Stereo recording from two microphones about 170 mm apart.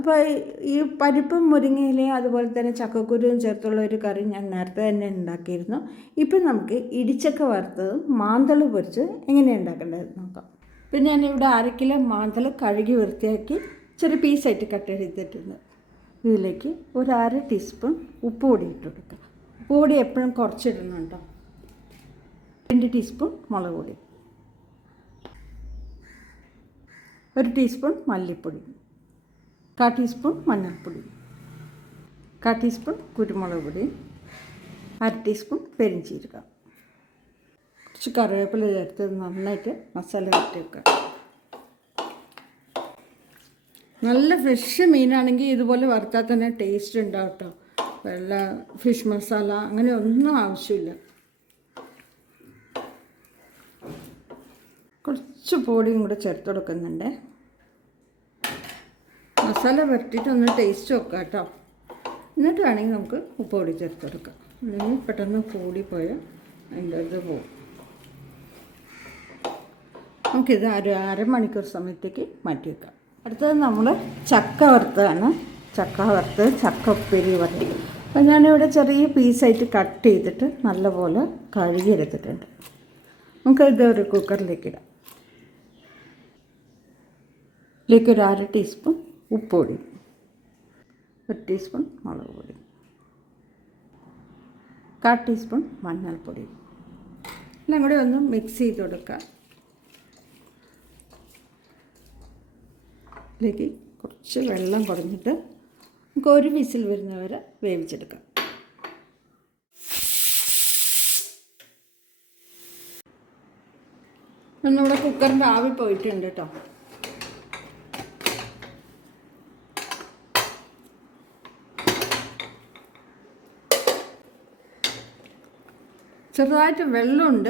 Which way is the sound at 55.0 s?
25° right (ahead or behind).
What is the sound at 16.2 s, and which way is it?
A woman's voice, 20° right (ahead or behind).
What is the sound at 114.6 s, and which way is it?
A woman's voice, 55° right (ahead or behind).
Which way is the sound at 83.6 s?
10° right (ahead or behind).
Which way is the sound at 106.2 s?
40° right (ahead or behind).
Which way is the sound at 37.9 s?
35° right (ahead or behind).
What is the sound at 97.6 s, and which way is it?
A woman's voice, 55° right (ahead or behind).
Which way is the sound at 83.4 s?
20° right (ahead or behind).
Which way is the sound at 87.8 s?
30° right (ahead or behind).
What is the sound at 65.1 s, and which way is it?
Speech, 90° right.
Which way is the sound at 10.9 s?
30° right (ahead or behind).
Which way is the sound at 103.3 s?
65° right (ahead or behind).